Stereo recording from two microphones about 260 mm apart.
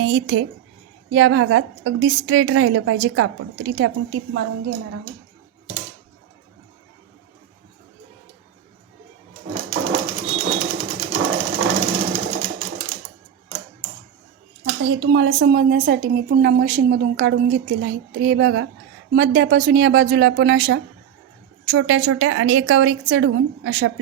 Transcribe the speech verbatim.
इथे या भागात अगदी स्ट्रेट राहिलं पाहिजे कापड, तर इथे आपण टीप मारून घेणार आहोत. आता हे तुम्हाला समजण्यासाठी मी पुन्हा मशीनमधून काढून घेतलेलं आहे. तर हे बघा, मध्यापासून या बाजूला आपण अशा छोट्या छोट्या आणि एकावर एक चढवून अशा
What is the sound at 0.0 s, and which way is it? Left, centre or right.
A woman's voice, right.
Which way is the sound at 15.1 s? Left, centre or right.
Right.